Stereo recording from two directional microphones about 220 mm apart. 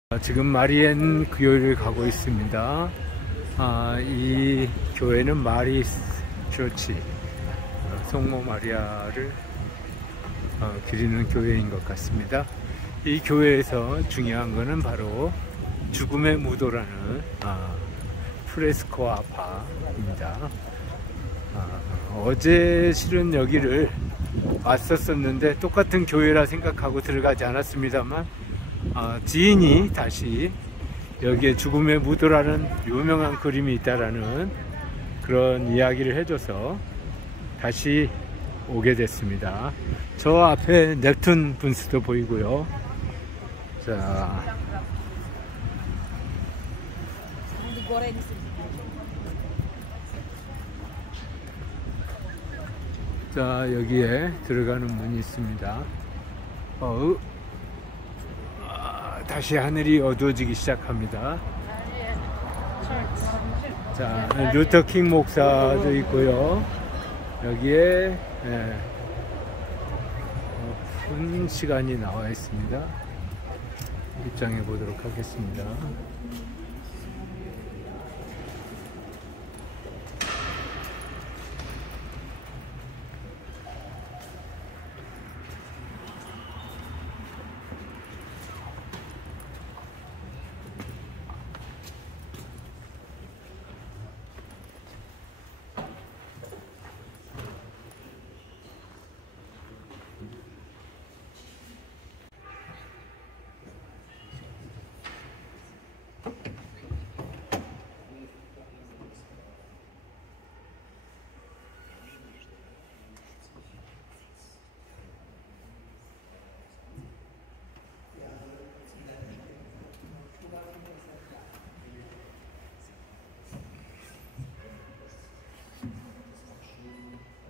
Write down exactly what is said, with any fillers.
지금 마리엔 교회를 가고 있습니다. 아, 이 교회는 마리스 처치, 성모 마리아를 어, 기리는 교회인 것 같습니다. 이 교회에서 중요한 것은 바로 죽음의 무도라는 아, 프레스코아파입니다. 아, 어제 실은 여기를 왔었었는데 똑같은 교회라 생각하고 들어가지 않았습니다만 아, 지인이 다시 여기에 죽음의 무도라는 유명한 그림이 있다라는 그런 이야기를 해줘서 다시 오게 됐습니다. 저 앞에 넵튠 분수도 보이고요. 자, 자 여기에 들어가는 문이 있습니다. 어, 아, 다시 하늘이 어두워지기 시작합니다. 자, 루터킹 목사도 있고요. 여기에 예, 오픈 시간이 나와 있습니다. 입장해 보도록 하겠습니다.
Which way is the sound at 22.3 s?
15° left (ahead or behind).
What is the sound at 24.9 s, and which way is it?
Speech, 15° left (ahead or behind).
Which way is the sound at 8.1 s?
15° left (ahead or behind).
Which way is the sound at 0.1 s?
10° left (ahead or behind).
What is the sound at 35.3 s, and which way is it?
Speech, 5° left (ahead or behind).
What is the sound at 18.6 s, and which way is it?
Speech, 10° left (ahead or behind).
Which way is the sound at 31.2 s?
10° left (ahead or behind).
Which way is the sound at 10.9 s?
15° left (ahead or behind).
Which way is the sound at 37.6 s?
10° left (ahead or behind).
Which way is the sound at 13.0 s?
10° left (ahead or behind).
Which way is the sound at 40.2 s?
15° left (ahead or behind).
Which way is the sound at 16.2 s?
10° left (ahead or behind).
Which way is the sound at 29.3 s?
10° left (ahead or behind).